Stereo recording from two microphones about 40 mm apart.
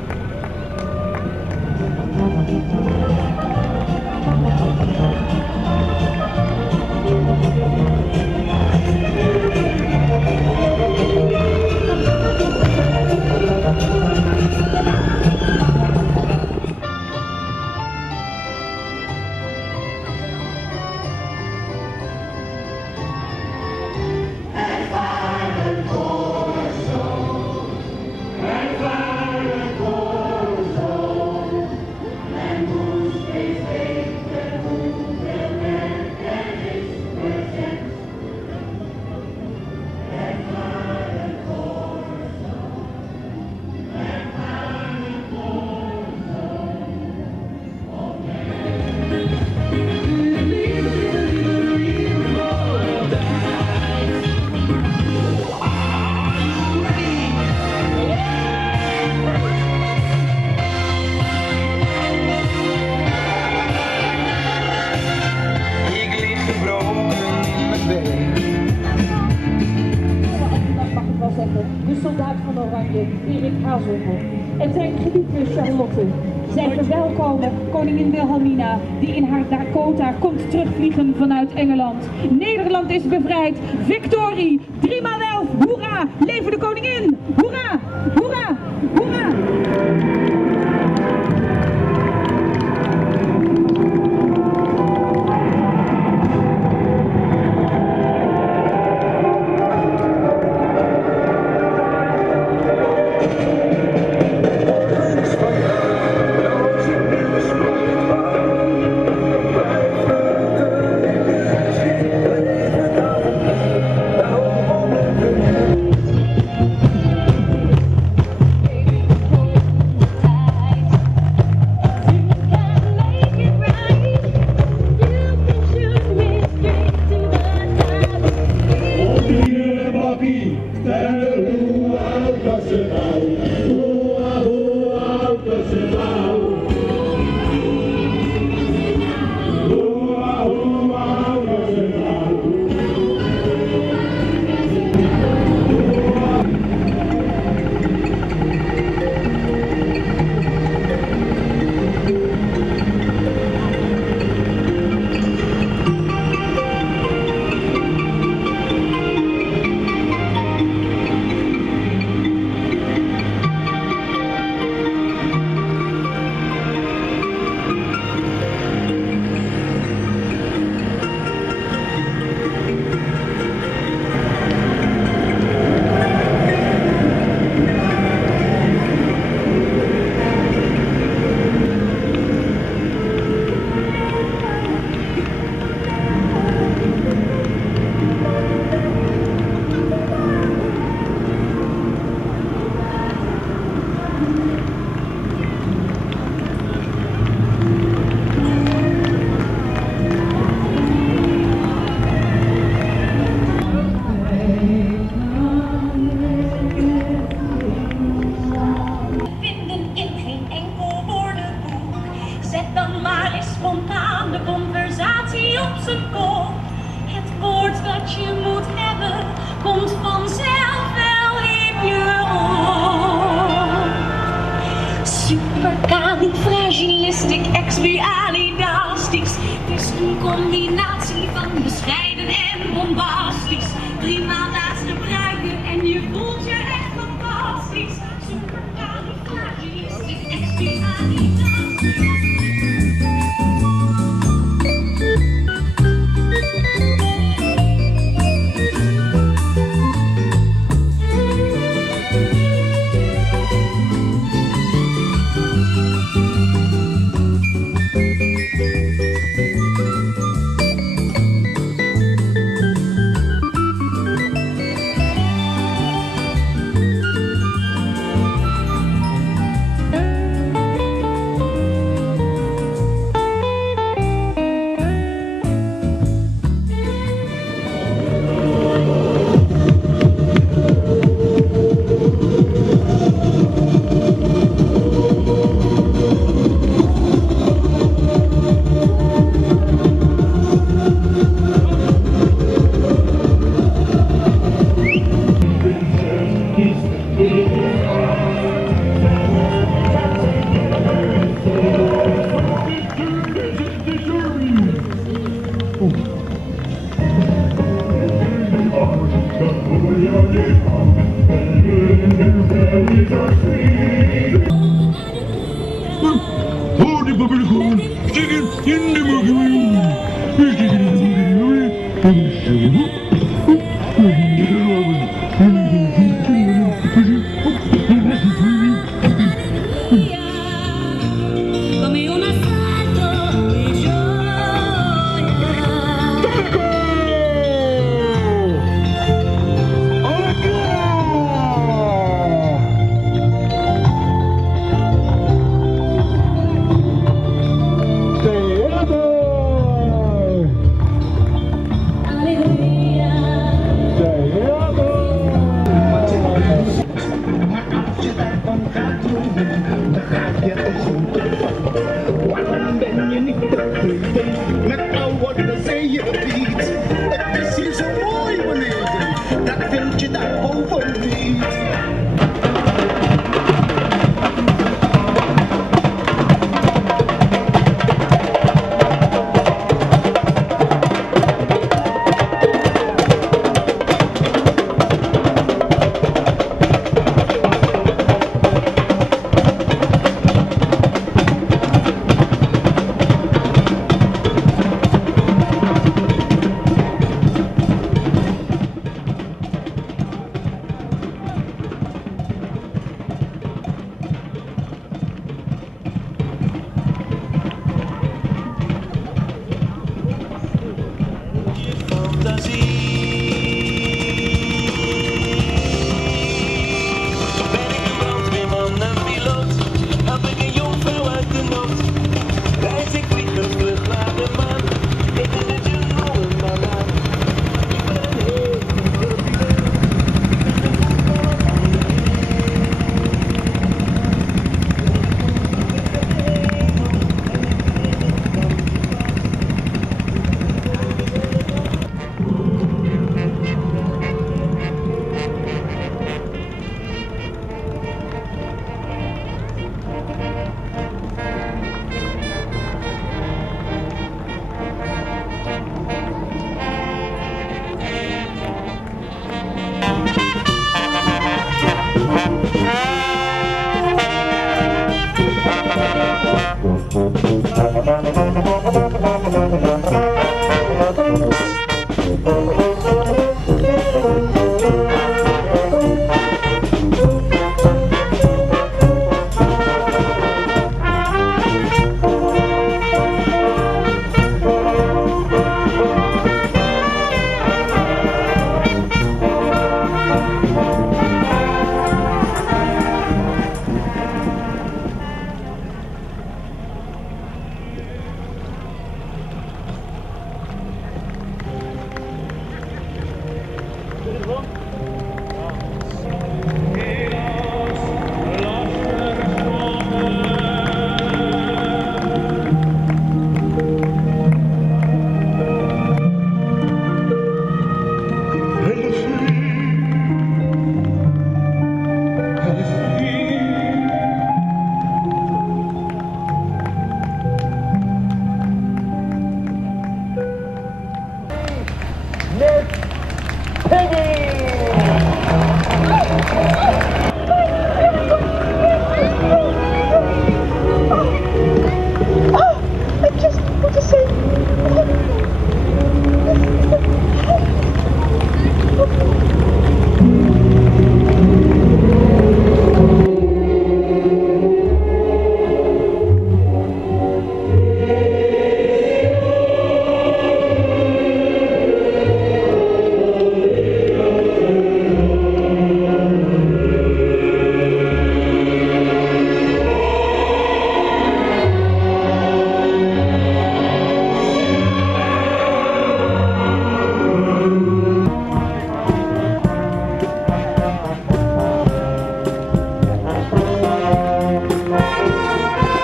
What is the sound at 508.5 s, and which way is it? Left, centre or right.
Boat, centre.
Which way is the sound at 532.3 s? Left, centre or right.
Centre.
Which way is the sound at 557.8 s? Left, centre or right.
Centre.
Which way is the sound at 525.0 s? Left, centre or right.
Centre.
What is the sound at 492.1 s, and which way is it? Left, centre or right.
Music, right.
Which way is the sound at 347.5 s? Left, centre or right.
Centre.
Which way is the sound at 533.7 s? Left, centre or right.
Right.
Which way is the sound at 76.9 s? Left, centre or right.
Centre.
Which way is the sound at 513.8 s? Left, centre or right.
Centre.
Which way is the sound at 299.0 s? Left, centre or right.
Centre.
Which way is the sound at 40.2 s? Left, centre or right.
Centre.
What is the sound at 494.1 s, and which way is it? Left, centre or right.
Music, right.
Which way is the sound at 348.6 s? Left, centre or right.
Centre.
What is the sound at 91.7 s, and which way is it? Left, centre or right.
Music, centre.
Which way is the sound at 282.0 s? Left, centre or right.
Centre.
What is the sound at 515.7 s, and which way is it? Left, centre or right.
Music, centre.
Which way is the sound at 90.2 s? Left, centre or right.
Centre.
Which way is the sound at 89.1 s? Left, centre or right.
Right.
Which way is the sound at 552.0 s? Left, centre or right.
Centre.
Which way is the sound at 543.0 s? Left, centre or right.
Centre.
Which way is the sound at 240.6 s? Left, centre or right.
Centre.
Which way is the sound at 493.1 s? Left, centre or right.
Right.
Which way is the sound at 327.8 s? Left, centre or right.
Centre.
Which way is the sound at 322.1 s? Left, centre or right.
Centre.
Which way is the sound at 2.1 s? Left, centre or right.
Centre.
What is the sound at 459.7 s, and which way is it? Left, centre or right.
Music, centre.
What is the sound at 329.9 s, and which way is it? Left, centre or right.
Music, centre.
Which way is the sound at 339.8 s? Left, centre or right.
Centre.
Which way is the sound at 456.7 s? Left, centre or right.
Right.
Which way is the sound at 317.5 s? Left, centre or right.
Centre.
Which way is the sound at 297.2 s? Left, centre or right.
Right.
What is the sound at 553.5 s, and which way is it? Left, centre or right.
Music, centre.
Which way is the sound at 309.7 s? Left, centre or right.
Centre.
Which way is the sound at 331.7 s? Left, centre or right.
Centre.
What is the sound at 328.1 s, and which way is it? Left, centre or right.
Music, centre.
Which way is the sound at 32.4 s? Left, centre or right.
Centre.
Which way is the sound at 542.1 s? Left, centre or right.
Centre.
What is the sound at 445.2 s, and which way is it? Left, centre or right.
Vehicle, right.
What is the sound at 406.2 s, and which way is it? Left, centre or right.
Music, centre.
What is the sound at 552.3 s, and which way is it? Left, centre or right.
Boat, centre.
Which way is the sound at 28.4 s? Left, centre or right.
Centre.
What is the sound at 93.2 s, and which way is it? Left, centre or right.
Music, centre.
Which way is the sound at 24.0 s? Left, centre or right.
Centre.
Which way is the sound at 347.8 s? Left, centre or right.
Left.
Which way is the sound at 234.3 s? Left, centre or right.
Left.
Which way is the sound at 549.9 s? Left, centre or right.
Centre.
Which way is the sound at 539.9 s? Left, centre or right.
Centre.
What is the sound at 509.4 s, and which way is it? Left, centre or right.
Music, centre.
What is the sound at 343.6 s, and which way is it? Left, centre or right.
Music, centre.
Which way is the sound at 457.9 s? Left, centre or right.
Right.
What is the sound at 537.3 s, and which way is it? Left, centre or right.
Boat, centre.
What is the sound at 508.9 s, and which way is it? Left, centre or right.
Run, centre.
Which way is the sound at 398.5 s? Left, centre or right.
Centre.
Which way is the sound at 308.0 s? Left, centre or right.
Centre.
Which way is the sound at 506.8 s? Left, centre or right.
Centre.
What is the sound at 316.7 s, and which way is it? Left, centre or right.
Music, centre.